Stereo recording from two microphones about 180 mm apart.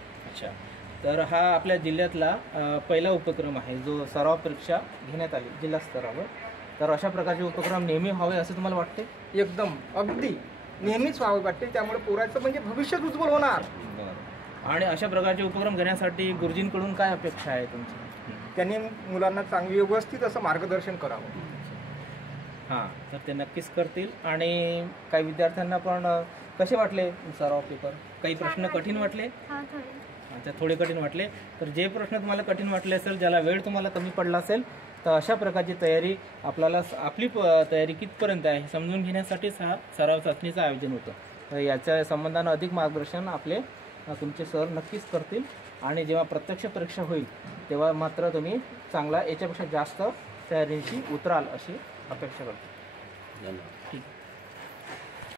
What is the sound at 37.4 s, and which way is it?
Speech, 30° right (ahead or behind).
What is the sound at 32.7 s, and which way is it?
Speech, 50° right (ahead or behind).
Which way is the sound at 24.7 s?
10° right (ahead or behind).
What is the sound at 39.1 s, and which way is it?
Speech, 45° right (ahead or behind).